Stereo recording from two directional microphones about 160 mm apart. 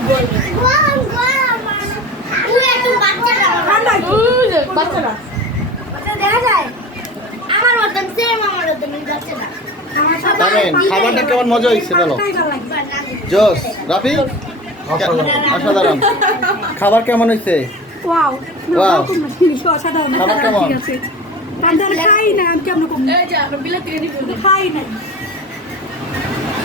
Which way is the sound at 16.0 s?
50° right (ahead or behind).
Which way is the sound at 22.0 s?
60° left (ahead or behind).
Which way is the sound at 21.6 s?
50° left (ahead or behind).